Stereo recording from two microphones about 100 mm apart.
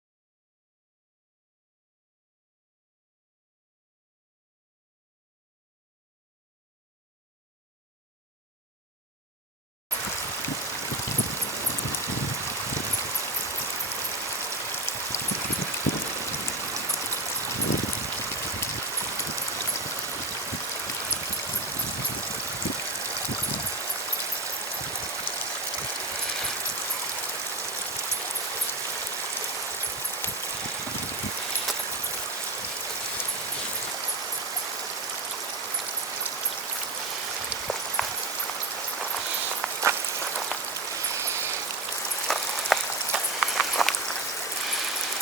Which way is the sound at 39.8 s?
30° right (ahead or behind).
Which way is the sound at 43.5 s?
Centre (ahead or behind).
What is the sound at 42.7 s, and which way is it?
Rain on surface, centre (ahead or behind).